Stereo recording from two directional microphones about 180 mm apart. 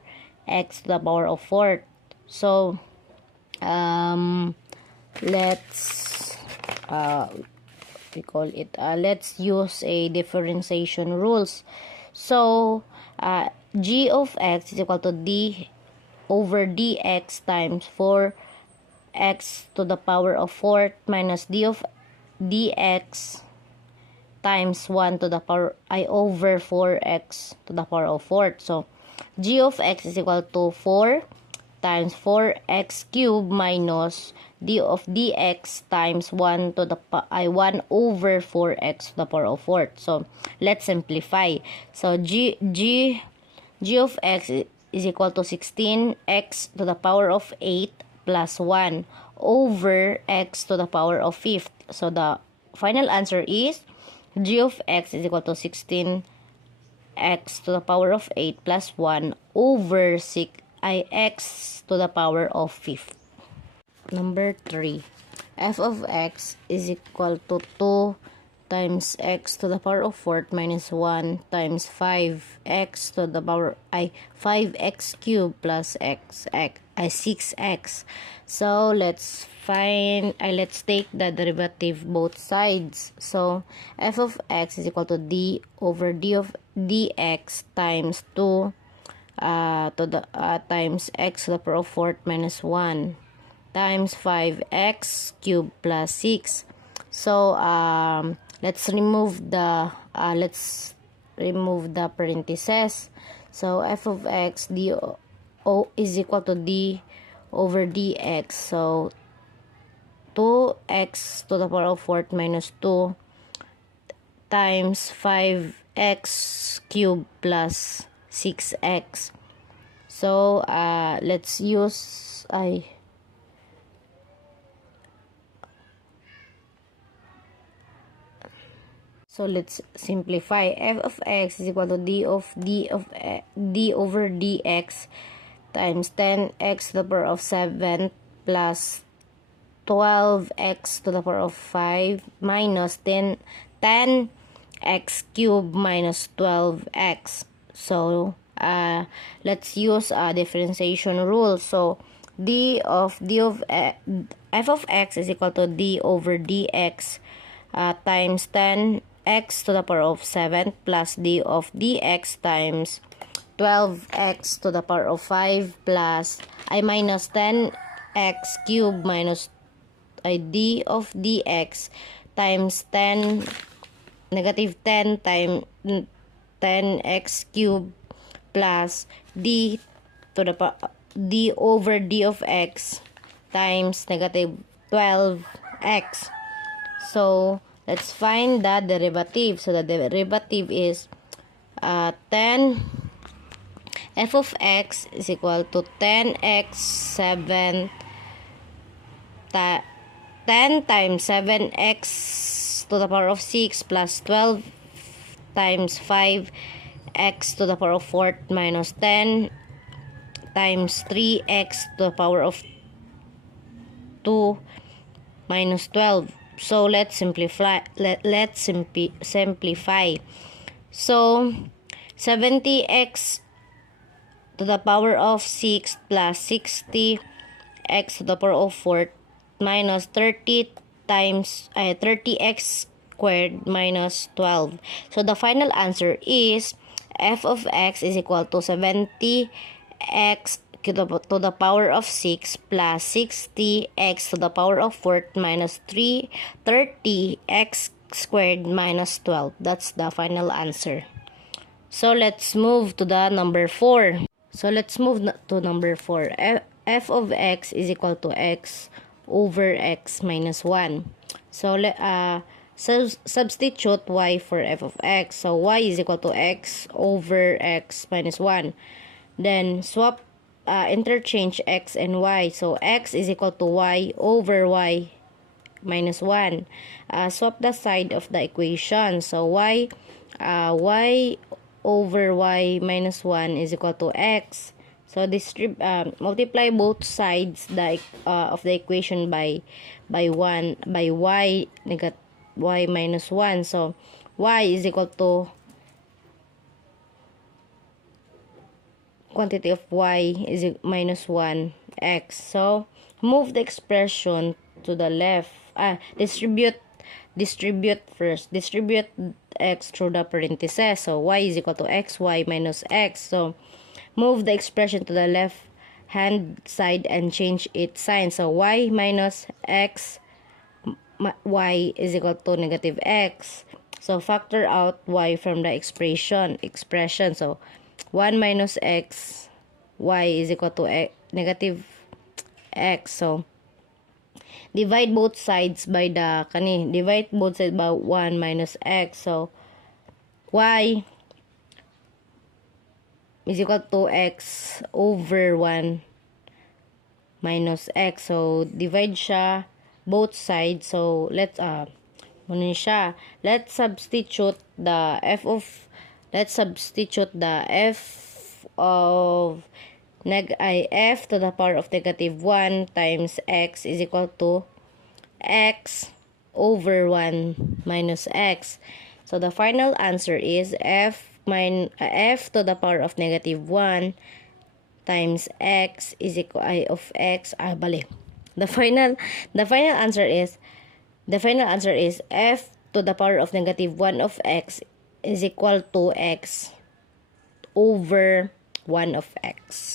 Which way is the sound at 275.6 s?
45° left (ahead or behind).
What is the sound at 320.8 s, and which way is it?
Pig, 40° left (ahead or behind).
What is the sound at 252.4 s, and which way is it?
Speech, 25° left (ahead or behind).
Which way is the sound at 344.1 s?
55° left (ahead or behind).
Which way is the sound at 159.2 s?
25° left (ahead or behind).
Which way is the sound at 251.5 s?
30° left (ahead or behind).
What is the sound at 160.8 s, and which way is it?
Speech, 30° left (ahead or behind).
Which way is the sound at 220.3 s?
15° left (ahead or behind).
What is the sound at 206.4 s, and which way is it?
Speech, 25° left (ahead or behind).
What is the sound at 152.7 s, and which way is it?
Speech, 20° left (ahead or behind).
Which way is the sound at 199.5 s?
30° left (ahead or behind).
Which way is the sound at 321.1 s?
50° left (ahead or behind).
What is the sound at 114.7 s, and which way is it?
Speech, 30° left (ahead or behind).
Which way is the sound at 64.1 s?
35° left (ahead or behind).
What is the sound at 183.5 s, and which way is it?
Speech, 35° left (ahead or behind).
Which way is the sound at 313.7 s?
35° left (ahead or behind).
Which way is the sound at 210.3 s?
30° left (ahead or behind).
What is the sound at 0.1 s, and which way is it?
Speech, 30° left (ahead or behind).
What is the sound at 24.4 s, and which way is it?
Speech, 25° left (ahead or behind).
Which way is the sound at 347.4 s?
50° left (ahead or behind).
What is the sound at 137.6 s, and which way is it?
A woman's voice, 25° left (ahead or behind).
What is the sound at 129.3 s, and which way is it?
Speech, 20° left (ahead or behind).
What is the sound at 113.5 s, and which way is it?
Clicking, 30° left (ahead or behind).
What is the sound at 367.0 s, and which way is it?
A woman's voice, 45° left (ahead or behind).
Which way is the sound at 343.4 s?
50° left (ahead or behind).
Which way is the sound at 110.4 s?
30° left (ahead or behind).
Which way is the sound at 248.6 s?
20° left (ahead or behind).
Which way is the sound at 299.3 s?
45° left (ahead or behind).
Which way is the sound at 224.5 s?
25° left (ahead or behind).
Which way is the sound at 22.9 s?
25° left (ahead or behind).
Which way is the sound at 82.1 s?
20° left (ahead or behind).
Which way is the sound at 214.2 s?
30° left (ahead or behind).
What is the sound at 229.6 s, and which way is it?
Speech, 25° left (ahead or behind).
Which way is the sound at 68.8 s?
30° left (ahead or behind).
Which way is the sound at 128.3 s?
15° left (ahead or behind).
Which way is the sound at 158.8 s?
15° left (ahead or behind).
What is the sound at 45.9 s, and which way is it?
A woman's voice, 20° left (ahead or behind).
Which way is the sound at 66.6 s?
35° left (ahead or behind).